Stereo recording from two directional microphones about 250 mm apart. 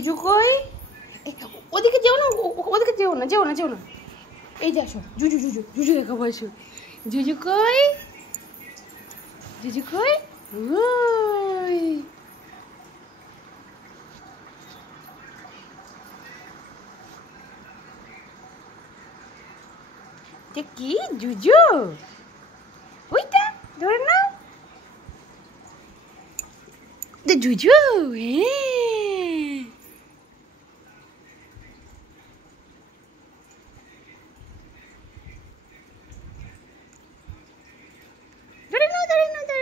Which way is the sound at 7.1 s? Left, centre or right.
Centre.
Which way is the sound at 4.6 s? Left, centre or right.
Left.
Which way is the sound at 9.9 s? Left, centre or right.
Centre.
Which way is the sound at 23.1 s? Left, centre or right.
Left.